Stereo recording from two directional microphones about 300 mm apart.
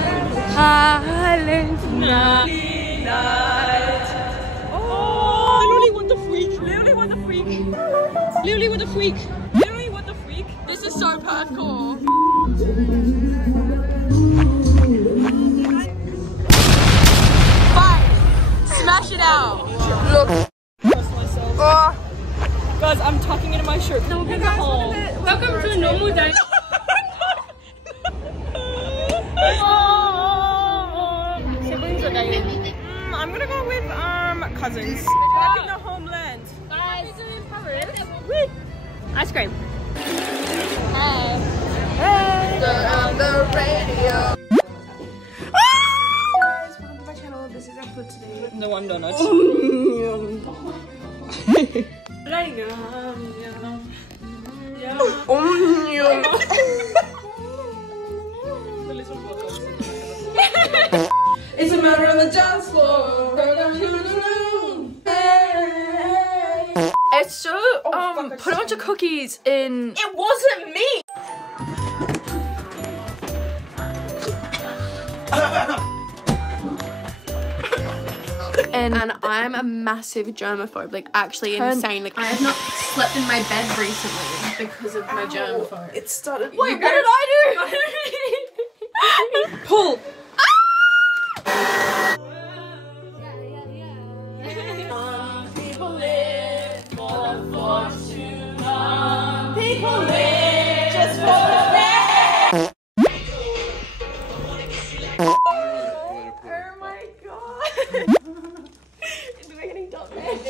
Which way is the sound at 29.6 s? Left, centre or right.
Centre.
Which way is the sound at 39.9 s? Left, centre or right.
Centre.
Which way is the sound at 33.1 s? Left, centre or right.
Centre.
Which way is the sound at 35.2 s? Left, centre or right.
Centre.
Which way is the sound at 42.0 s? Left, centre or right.
Centre.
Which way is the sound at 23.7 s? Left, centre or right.
Centre.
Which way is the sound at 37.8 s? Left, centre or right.
Centre.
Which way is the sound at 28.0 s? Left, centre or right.
Centre.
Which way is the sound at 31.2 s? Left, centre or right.
Centre.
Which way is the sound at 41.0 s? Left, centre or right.
Centre.